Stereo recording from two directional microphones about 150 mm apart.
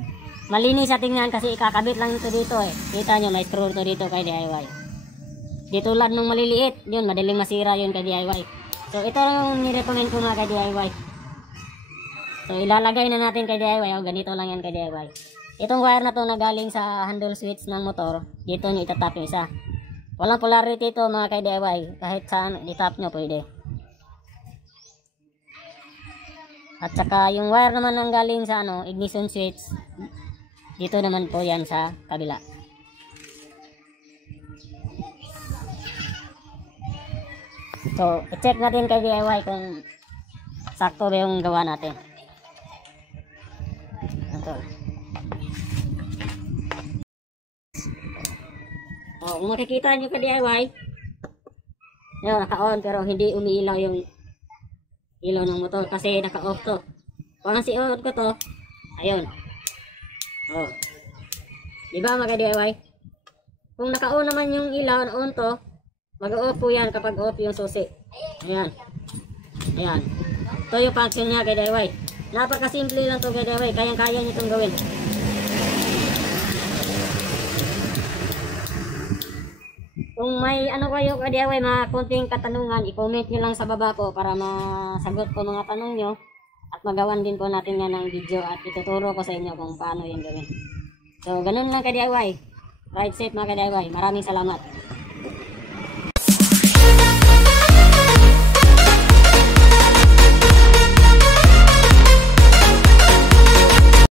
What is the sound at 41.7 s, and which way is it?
Speech, 5° left (ahead or behind).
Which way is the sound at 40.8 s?
10° left (ahead or behind).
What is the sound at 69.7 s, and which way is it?
Speech, 25° left (ahead or behind).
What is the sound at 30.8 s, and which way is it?
Speech, 40° left (ahead or behind).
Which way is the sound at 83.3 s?
30° left (ahead or behind).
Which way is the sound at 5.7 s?
35° left (ahead or behind).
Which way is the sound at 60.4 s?
30° left (ahead or behind).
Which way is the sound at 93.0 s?
35° left (ahead or behind).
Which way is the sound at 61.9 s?
30° left (ahead or behind).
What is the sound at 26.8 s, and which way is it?
Speech, 25° left (ahead or behind).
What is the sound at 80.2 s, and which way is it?
Speech, 15° left (ahead or behind).